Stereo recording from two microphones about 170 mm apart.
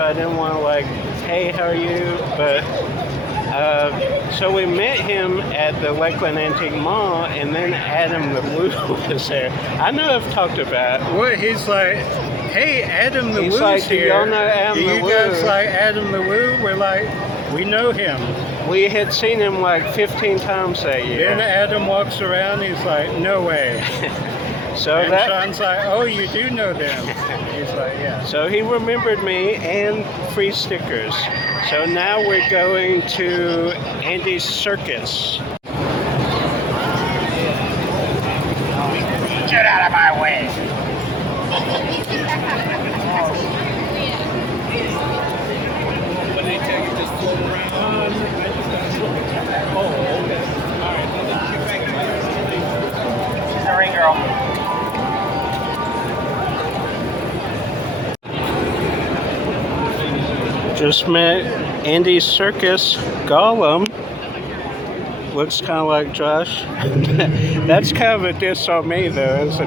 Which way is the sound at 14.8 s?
15° right (ahead or behind).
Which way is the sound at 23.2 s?
20° right (ahead or behind).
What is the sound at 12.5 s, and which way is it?
Speech, 25° right (ahead or behind).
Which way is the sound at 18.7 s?
5° left (ahead or behind).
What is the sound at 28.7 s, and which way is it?
Speech, 10° left (ahead or behind).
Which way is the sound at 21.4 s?
25° right (ahead or behind).